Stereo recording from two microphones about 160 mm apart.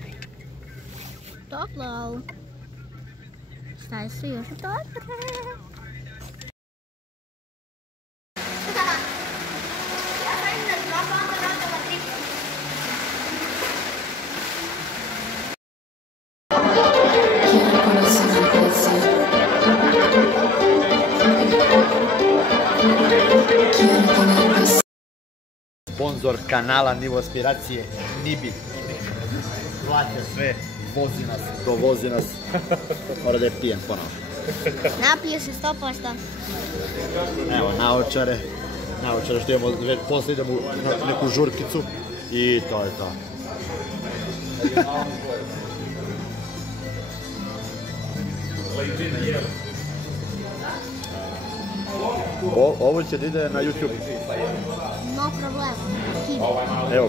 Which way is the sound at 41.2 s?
30° left (ahead or behind).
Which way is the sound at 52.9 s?
20° left (ahead or behind).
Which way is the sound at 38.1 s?
30° left (ahead or behind).